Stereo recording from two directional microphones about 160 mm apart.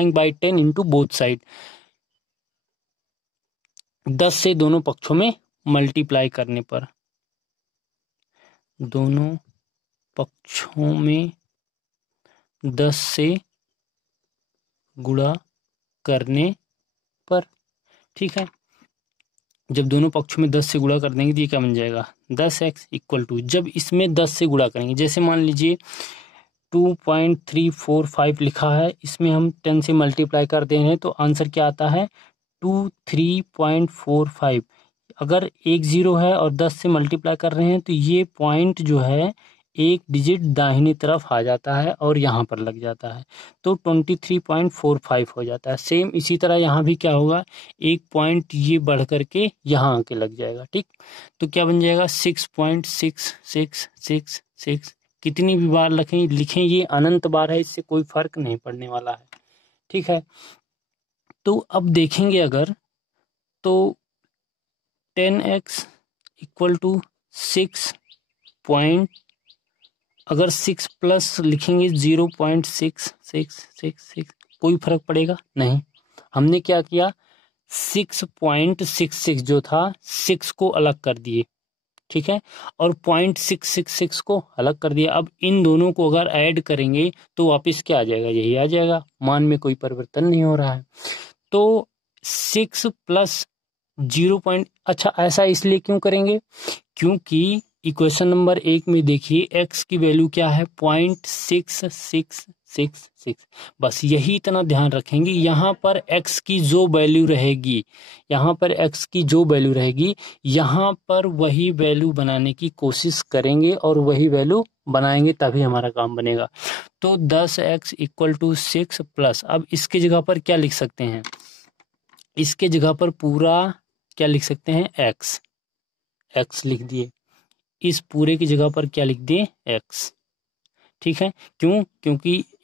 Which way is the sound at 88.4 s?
40° left (ahead or behind).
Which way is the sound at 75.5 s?
25° left (ahead or behind).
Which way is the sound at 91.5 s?
40° left (ahead or behind).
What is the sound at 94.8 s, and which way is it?
Speech, 30° left (ahead or behind).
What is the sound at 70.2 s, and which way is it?
Speech, 55° left (ahead or behind).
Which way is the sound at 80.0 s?
45° left (ahead or behind).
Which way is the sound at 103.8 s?
45° left (ahead or behind).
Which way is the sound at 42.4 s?
35° left (ahead or behind).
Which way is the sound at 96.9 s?
50° left (ahead or behind).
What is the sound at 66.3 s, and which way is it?
Speech, 60° left (ahead or behind).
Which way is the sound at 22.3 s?
55° left (ahead or behind).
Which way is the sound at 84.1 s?
25° left (ahead or behind).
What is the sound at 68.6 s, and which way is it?
Speech, 55° left (ahead or behind).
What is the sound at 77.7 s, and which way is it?
Speech, 40° left (ahead or behind).